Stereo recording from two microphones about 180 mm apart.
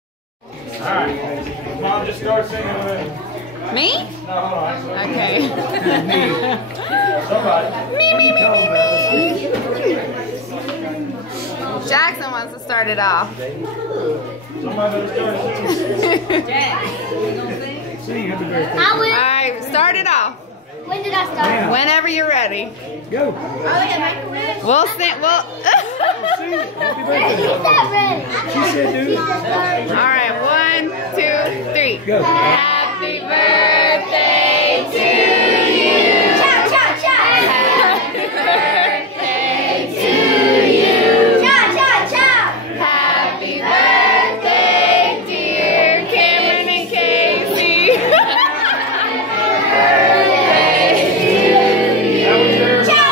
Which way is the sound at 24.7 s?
40° left (ahead or behind).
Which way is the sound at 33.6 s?
25° left (ahead or behind).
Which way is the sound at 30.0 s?
45° left (ahead or behind).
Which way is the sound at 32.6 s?
30° left (ahead or behind).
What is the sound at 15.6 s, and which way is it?
A woman's voice, 20° left (ahead or behind).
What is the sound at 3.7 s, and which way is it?
A woman's voice, 30° left (ahead or behind).